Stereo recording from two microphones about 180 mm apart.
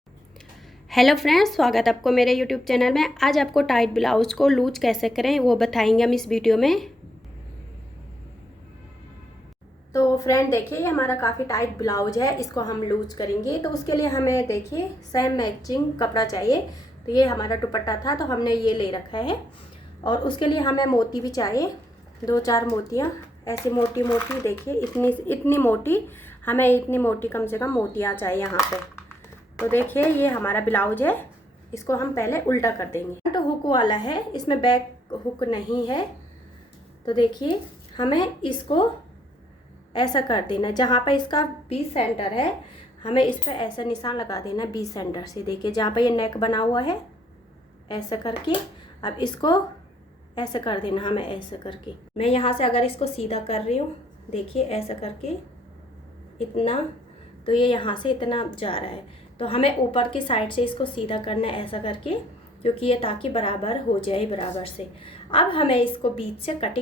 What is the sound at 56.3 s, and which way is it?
A woman's voice, 35° left (ahead or behind).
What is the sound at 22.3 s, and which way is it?
Speech, 20° left (ahead or behind).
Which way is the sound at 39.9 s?
25° left (ahead or behind).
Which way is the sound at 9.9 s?
15° left (ahead or behind).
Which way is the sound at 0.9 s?
Centre (ahead or behind).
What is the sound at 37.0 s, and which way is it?
Speech, 25° left (ahead or behind).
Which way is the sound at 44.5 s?
20° left (ahead or behind).